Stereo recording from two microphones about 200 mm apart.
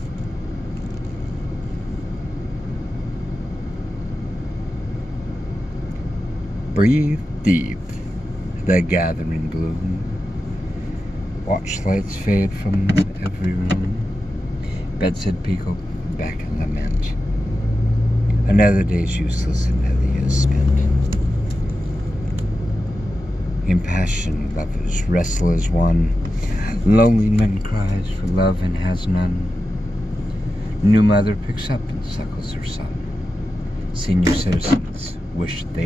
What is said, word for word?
Breathe deep the gathering gloom. Watch lights fade from every room. Bedside peacock back and lament. Another day's useless and heavy is spent. Impassioned lovers wrestle as one. Lonely man cries for love and has none. New mother picks up and suckles her son. Senior citizens wish they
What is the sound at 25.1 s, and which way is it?
Speech, 40° left (ahead or behind).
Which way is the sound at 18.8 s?
5° right (ahead or behind).